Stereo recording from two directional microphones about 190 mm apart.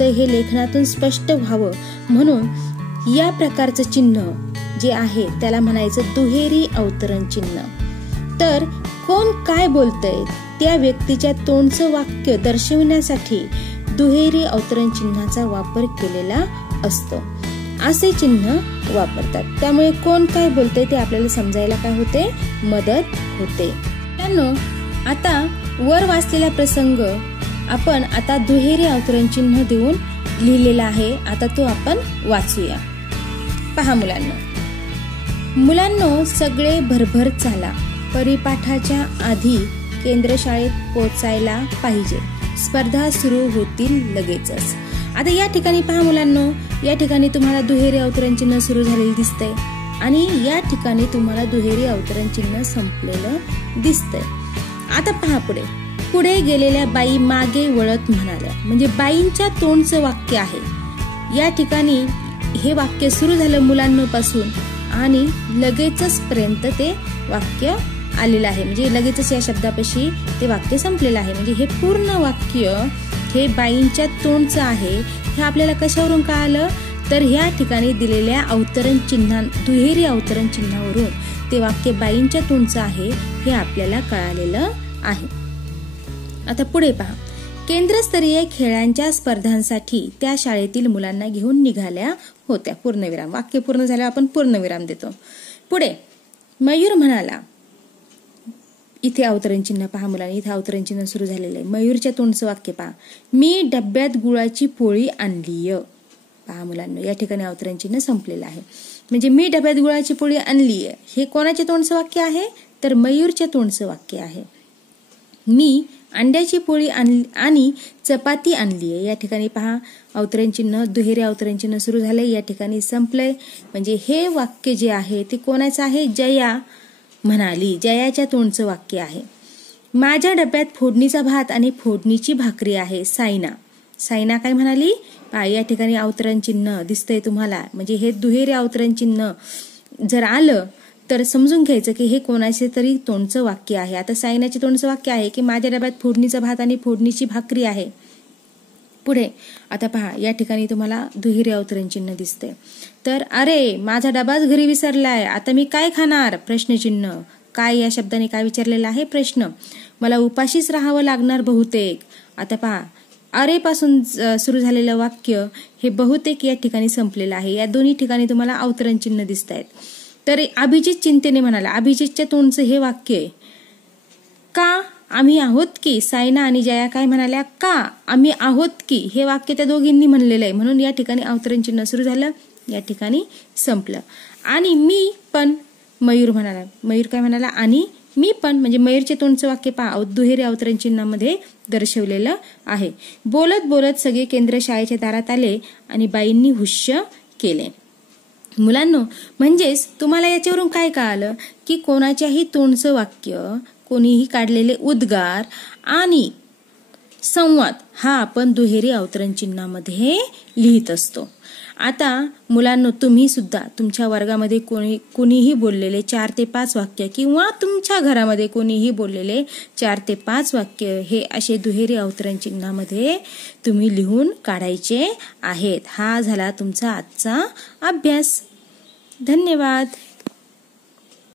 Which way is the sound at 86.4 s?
10° left (ahead or behind).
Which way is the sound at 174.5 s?
5° left (ahead or behind).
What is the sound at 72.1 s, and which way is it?
A woman's voice, 15° left (ahead or behind).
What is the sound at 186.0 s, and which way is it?
A woman's voice, 10° left (ahead or behind).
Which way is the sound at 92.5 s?
10° left (ahead or behind).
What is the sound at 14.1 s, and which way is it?
Speech, 10° left (ahead or behind).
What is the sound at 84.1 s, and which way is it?
Speech, 15° left (ahead or behind).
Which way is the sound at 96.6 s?
10° left (ahead or behind).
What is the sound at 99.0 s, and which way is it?
A woman's voice, 10° left (ahead or behind).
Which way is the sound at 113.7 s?
20° left (ahead or behind).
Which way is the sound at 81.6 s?
15° left (ahead or behind).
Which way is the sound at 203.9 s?
5° left (ahead or behind).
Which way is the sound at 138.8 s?
10° left (ahead or behind).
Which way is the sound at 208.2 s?
5° left (ahead or behind).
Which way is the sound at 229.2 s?
5° left (ahead or behind).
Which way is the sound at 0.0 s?
5° left (ahead or behind).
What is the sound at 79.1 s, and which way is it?
A woman's voice, 5° left (ahead or behind).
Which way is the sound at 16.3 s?
15° left (ahead or behind).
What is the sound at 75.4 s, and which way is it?
A woman's voice, 10° left (ahead or behind).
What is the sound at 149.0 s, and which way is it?
A woman's voice, 5° left (ahead or behind).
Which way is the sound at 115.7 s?
10° left (ahead or behind).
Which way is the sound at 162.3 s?
15° left (ahead or behind).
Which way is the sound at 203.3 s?
20° left (ahead or behind).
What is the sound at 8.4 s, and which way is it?
Speech, 10° left (ahead or behind).